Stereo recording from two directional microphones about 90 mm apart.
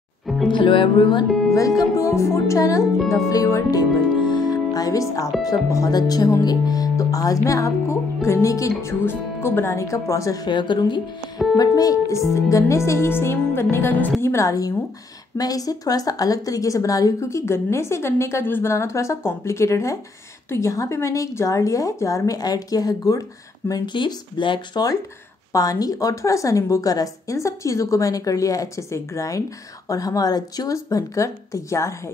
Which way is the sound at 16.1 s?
40° left (ahead or behind).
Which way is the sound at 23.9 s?
60° left (ahead or behind).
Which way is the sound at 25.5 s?
40° left (ahead or behind).